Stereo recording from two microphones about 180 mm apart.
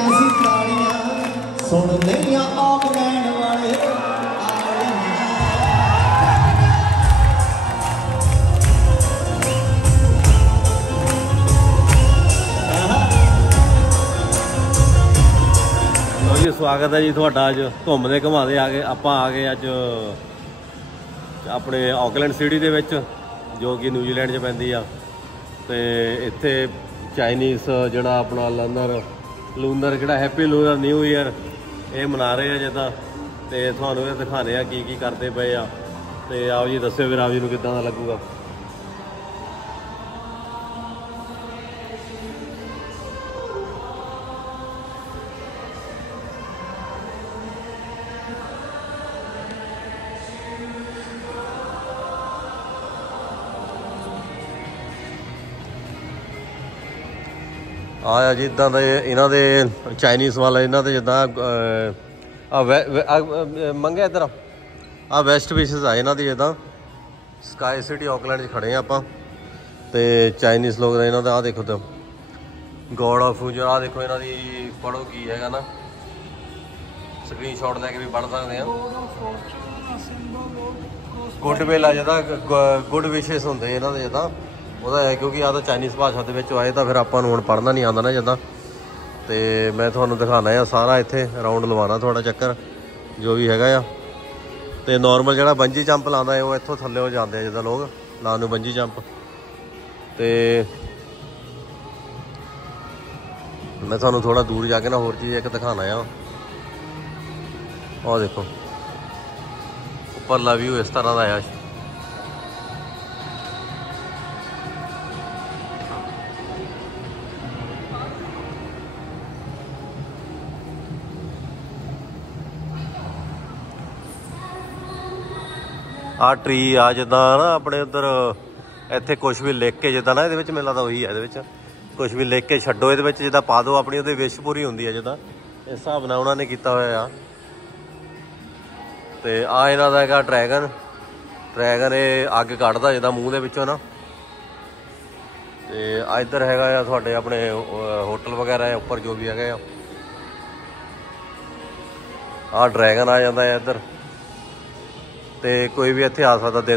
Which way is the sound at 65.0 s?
25° right (ahead or behind).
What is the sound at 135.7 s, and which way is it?
Speech, 35° right (ahead or behind).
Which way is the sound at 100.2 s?
10° right (ahead or behind).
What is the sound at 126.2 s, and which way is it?
A man's voice, 10° right (ahead or behind).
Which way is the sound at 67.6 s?
15° right (ahead or behind).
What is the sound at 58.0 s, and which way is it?
Mantra, 15° right (ahead or behind).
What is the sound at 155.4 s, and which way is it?
Speech, 10° right (ahead or behind).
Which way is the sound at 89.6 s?
15° right (ahead or behind).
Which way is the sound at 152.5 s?
15° right (ahead or behind).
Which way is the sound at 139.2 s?
10° right (ahead or behind).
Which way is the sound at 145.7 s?
25° right (ahead or behind).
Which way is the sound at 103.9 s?
15° right (ahead or behind).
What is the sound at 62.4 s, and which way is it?
A man's voice, 10° right (ahead or behind).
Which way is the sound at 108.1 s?
15° right (ahead or behind).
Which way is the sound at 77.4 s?
5° right (ahead or behind).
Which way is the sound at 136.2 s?
15° right (ahead or behind).